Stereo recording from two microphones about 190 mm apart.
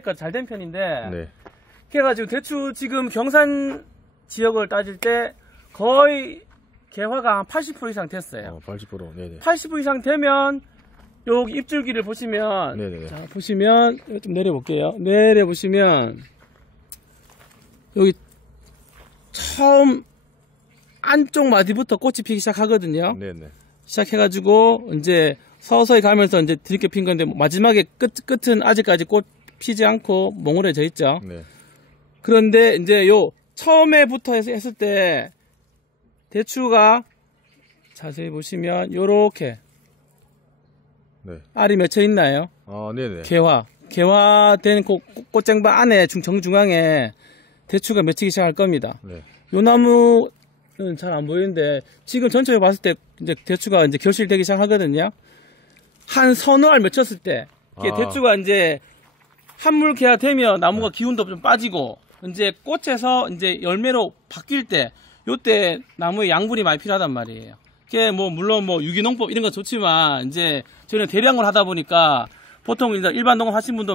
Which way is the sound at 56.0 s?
60° left (ahead or behind).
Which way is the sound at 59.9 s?
35° left (ahead or behind).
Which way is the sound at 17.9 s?
55° left (ahead or behind).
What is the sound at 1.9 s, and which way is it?
Speech, 15° left (ahead or behind).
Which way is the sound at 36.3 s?
55° left (ahead or behind).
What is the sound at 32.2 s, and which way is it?
A man's voice, 55° left (ahead or behind).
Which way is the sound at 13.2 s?
60° left (ahead or behind).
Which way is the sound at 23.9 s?
55° left (ahead or behind).